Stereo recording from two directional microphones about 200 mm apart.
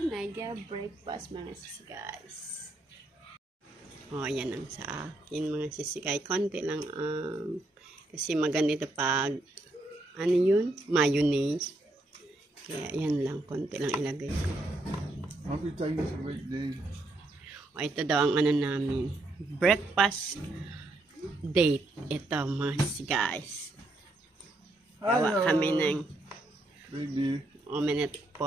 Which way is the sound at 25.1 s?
5° left (ahead or behind).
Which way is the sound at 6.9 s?
20° right (ahead or behind).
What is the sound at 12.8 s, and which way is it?
Speech, 5° right (ahead or behind).